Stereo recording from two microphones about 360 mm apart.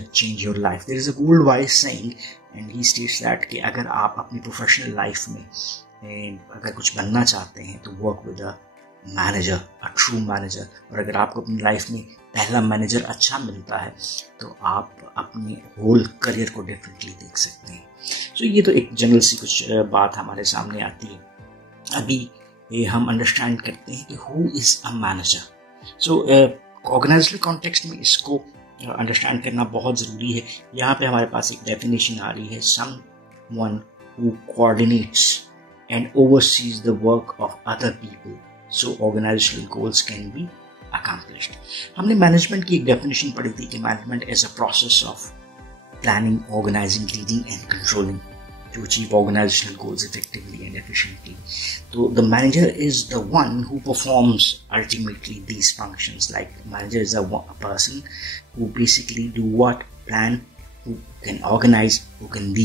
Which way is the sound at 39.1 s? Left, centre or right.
Centre.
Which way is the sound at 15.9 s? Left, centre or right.
Centre.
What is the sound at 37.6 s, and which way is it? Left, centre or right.
Speech, centre.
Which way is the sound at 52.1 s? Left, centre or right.
Centre.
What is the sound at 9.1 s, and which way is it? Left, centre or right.
Speech, centre.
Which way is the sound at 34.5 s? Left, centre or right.
Centre.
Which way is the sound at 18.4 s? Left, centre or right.
Centre.